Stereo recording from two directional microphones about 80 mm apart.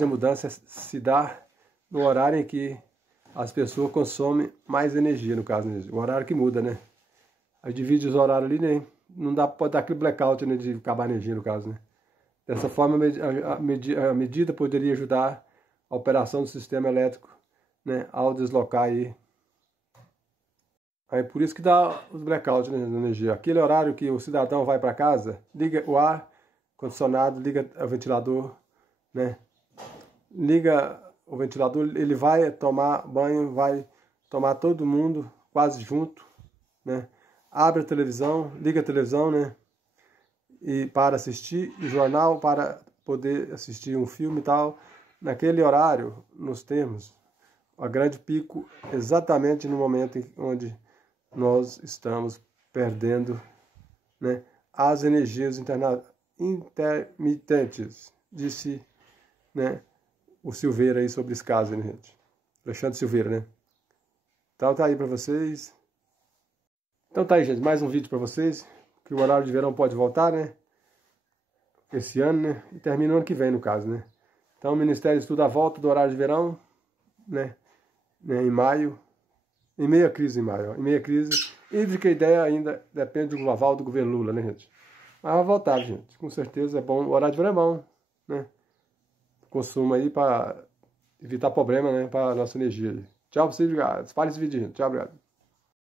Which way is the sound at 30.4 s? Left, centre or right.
Right.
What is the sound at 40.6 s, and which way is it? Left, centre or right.
Speech, right.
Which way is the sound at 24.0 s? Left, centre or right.
Right.